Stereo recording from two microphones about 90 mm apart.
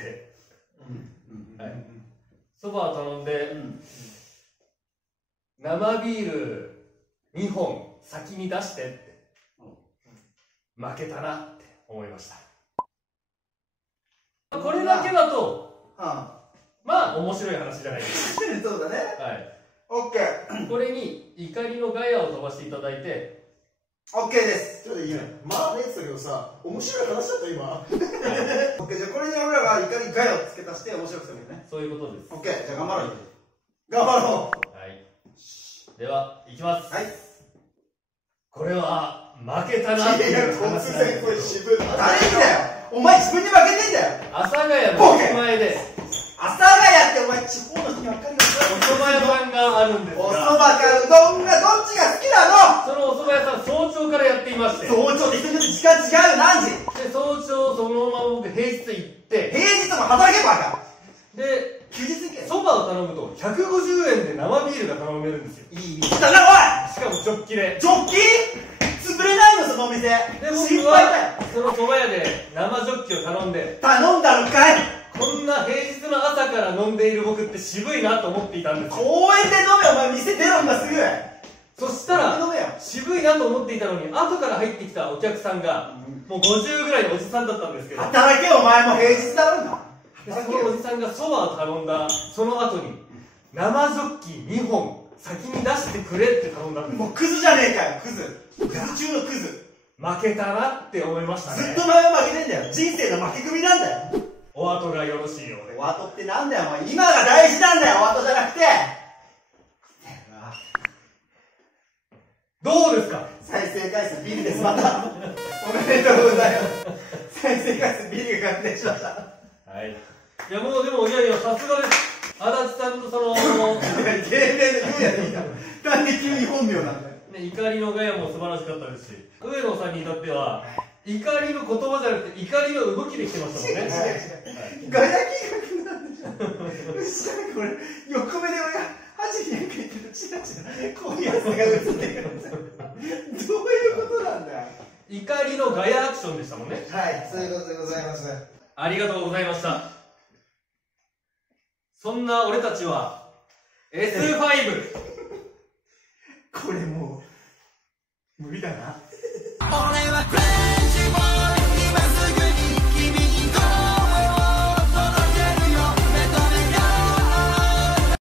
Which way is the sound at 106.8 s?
10° left (ahead or behind).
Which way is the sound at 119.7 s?
Centre (ahead or behind).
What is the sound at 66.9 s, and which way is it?
Speech, centre (ahead or behind).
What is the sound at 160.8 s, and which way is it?
Music, centre (ahead or behind).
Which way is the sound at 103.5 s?
5° left (ahead or behind).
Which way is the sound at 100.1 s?
Centre (ahead or behind).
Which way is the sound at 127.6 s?
Centre (ahead or behind).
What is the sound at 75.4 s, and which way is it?
Speech, centre (ahead or behind).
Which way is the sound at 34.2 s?
Centre (ahead or behind).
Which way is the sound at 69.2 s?
5° left (ahead or behind).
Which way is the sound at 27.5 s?
Centre (ahead or behind).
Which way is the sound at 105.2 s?
Centre (ahead or behind).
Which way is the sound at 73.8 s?
15° left (ahead or behind).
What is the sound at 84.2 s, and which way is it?
Speech, centre (ahead or behind).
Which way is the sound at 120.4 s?
Centre (ahead or behind).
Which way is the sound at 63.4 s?
Centre (ahead or behind).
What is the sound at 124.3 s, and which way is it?
Speech, 20° left (ahead or behind).